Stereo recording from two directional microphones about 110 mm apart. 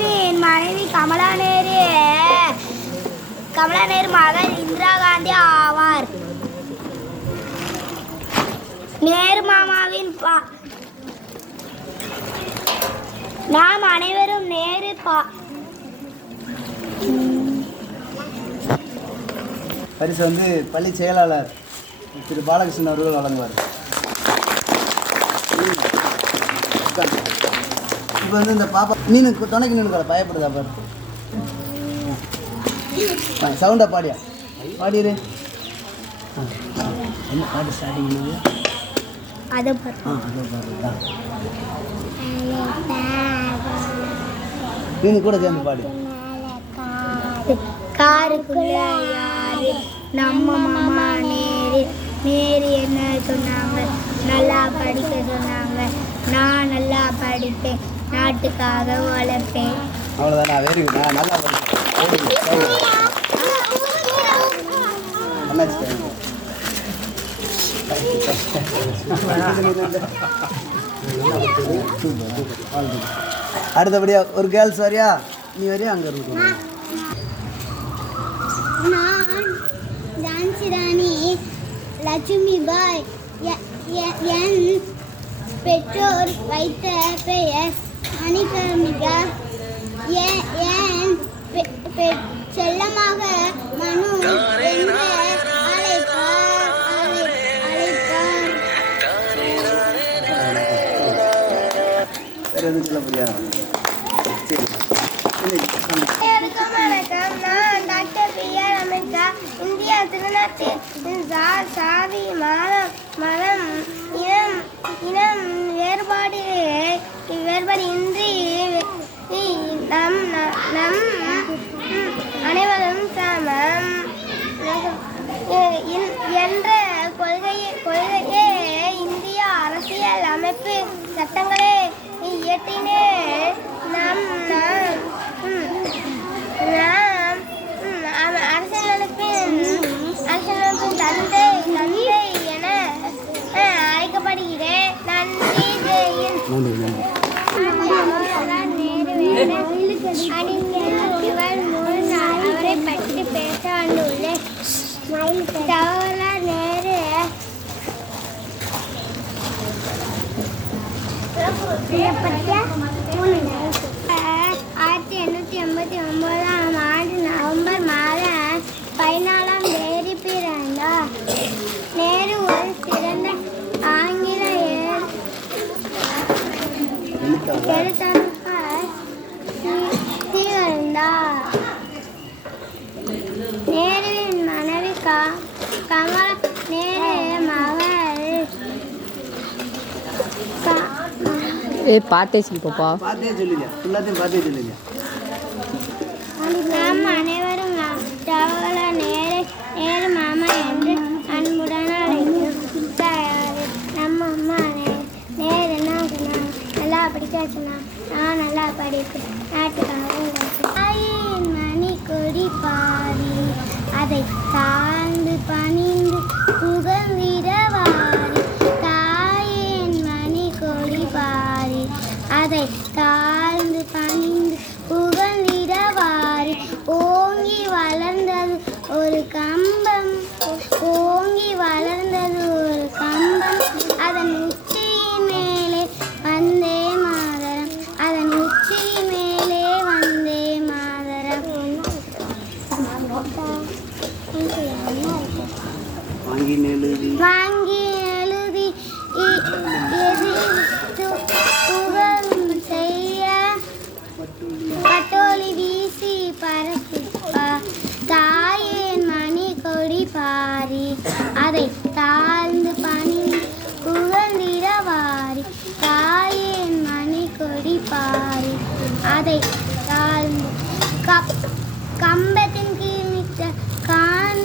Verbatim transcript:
என் மனைவி கமலா நேரு கமலா நேரு மகள் இந்திரா காந்தி ஆவார். நேரு மாமாவின் பா நாம் அனைவரும் நேரு பா பரிசு வந்து பள்ளி செயலாளர் திரு பாலகிருஷ்ணன் அவர்கள் வழங்குவார். இப்போ வந்து இந்த பாப்பா நீனு துணைக்கு நின்று பயப்படுதா பாரு. சவுண்டா பாடியா பாடிடு. என்ன பாட்டு ஸ்டார்டிங்? அதை பாட்டு ஆ அதை பாடுதா நீனு கூட சேர்ந்து பாடு. காருக்குள்ள யாரு நம்ம மாமா நேரு நேரு என்ன சொன்னாங்க, நல்லா படிக்க சொன்னாங்க. நான் நல்லா படிப்பேன், நாட்டுக்காக உழைப்பேன். அவ்வளோதானா? Very good. நான் நல்லா படிப்பேன். அடுத்தபடியா ஒரு கேர்ள்ஸ் வரியா? நீ வரியா? அங்கே இருக்கு. நான் ஜான்சி ராணி லட்சுமி பாய். என் பெற்றோர் வைத்த பெயர் மணிகர்ணிகா. என் செல்லமாக மனு என்று அழைப்பார் அழைப்பார் நான் doctor B R Ambedkar. India திருநாட்டின் சாதி மதம் மதம் இனம் இனம் வேறுபாடு வேறுபாடு இன்றி நம் நம் அனைவரும் சமம் என்ற கொள்கையே கொள்கையே இந்திய அரசியல் அமைப்பு சட்டங்களே இயற்றினே. நம் நாம் அரசியலமைப்பின் அரசியலமைப்பின் தந்தை தந்தை என அழைக்கப்படுகிறேன். நன்றி. அவரை பற்றி பேச வந்துள்ளேன். ஜவஹர்லால் நேரு ஆயிரத்தி எண்ணூற்றி எண்பத்தி ஒன்பதாம் ஆண்டு நவம்பர் மாதம் பதினாலாம் தேதி பிறந்தார். நேரு ஒரு சிறந்த ஆங்கில எழுத்தாளர் திகழ்ந்தார். நேருவின் மனைவி கமலா நேரு மகள் பாட்டே சொல்லிப்பா பாட்டே சொல்லுங்க எல்லாத்தையும் பாட்டே சொல்லுங்க. நாம் அனைவரும் ஜவஹர்லால் நேரு நேரு மாமா என்று அன்புடன் அழைக்கும். நம்ம அம்மா நேரு என்ன சொன்னாங்க, நல்லா படிக்க சொன்னாங்க. நான் நல்லா படிப்பேன், நாட்டுக்காக மணி கொடி பாடி அதை தாழ்ந்து பணிந்து புகழ்ந்திடவாரி. தாயின் மணி கொடி பாடி அதை தாழ்ந்து பணிந்து புகழ்ந்திடவாரி. ஓங்கி வளர்ந்தது ஒரு கம்பம் ஓங்கி வளர்ந்தது ஒரு கம்பம் அதன் உச்சியின் மேலே வந்தே மாதரம் அதன் உச்சி மேலே வந்தே மாதரம். வாங்கி எழுதி புகழ் செய்ய பட்டோலி வீசி பரப்பா. தாயின் மணி கொடி பாரி அதை தாழ்ந்து பணி புகழ்ந்திடவாரி. தாயின் மணி கொடி பாரி அதை தாழ்ந்து கம்பத்தின் கீழ் நிற்க காண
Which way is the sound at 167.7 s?
15° left (ahead or behind).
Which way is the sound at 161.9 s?
25° right (ahead or behind).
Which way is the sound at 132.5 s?
10° left (ahead or behind).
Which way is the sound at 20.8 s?
40° left (ahead or behind).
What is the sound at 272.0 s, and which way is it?
Child singing, 10° left (ahead or behind).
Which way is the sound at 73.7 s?
30° left (ahead or behind).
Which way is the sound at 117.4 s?
15° left (ahead or behind).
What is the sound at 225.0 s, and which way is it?
Child singing, 10° left (ahead or behind).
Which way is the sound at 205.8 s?
5° right (ahead or behind).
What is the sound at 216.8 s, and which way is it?
Child singing, 10° left (ahead or behind).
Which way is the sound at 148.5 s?
10° left (ahead or behind).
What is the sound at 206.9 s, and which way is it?
A child's voice, 25° left (ahead or behind).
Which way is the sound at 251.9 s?
10° left (ahead or behind).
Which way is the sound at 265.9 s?
10° left (ahead or behind).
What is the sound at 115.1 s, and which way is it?
Cat, 20° left (ahead or behind).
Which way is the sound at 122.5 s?
10° left (ahead or behind).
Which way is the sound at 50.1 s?
10° left (ahead or behind).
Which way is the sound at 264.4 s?
10° left (ahead or behind).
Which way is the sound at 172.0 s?
20° left (ahead or behind).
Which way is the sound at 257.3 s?
10° left (ahead or behind).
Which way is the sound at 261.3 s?
10° left (ahead or behind).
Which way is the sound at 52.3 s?
10° left (ahead or behind).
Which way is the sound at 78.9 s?
15° left (ahead or behind).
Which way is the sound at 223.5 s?
60° right (ahead or behind).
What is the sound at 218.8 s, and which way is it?
Child singing, 10° left (ahead or behind).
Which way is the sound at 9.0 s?
15° left (ahead or behind).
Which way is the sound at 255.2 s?
10° left (ahead or behind).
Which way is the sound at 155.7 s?
Centre (ahead or behind).